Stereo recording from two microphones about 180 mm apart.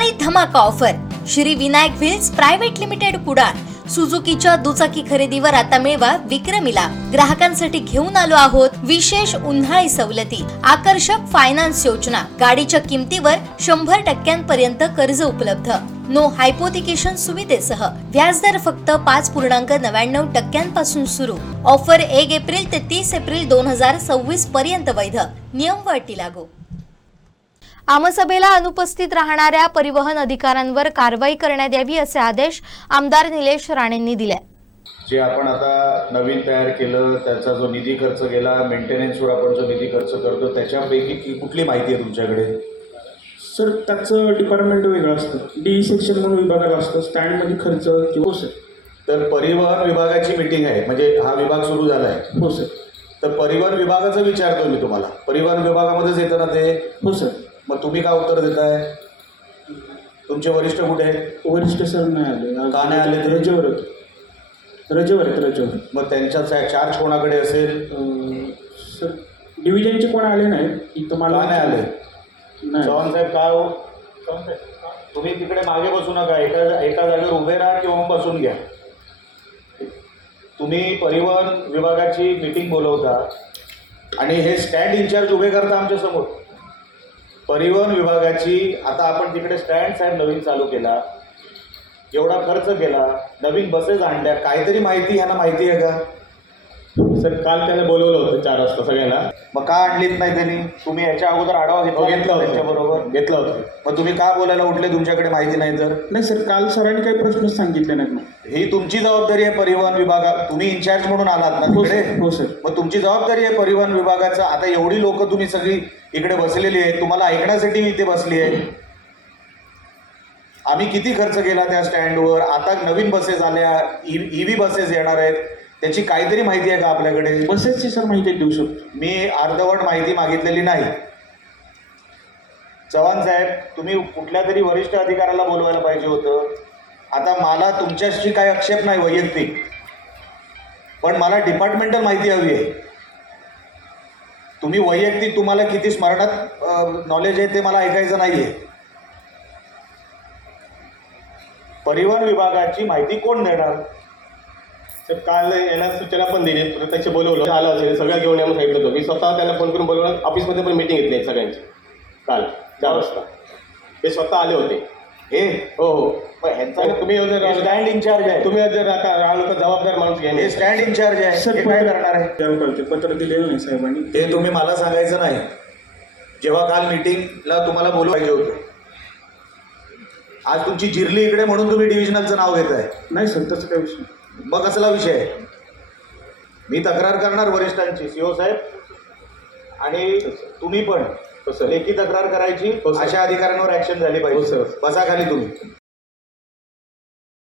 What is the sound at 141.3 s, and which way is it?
A man's voice, 80° left.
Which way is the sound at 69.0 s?
50° left (ahead or behind).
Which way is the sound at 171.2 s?
40° left (ahead or behind).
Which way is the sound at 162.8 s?
20° left (ahead or behind).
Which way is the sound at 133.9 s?
40° left (ahead or behind).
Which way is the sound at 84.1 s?
50° left (ahead or behind).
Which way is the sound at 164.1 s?
20° left (ahead or behind).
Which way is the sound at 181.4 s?
40° left (ahead or behind).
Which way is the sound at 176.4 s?
45° left (ahead or behind).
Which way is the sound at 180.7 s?
75° left (ahead or behind).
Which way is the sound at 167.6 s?
75° left (ahead or behind).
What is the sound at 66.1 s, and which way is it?
A man's voice, 50° left (ahead or behind).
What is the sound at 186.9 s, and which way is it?
A man's voice, 40° left (ahead or behind).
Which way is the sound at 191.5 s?
40° left (ahead or behind).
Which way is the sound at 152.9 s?
40° left (ahead or behind).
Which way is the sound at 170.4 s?
75° left (ahead or behind).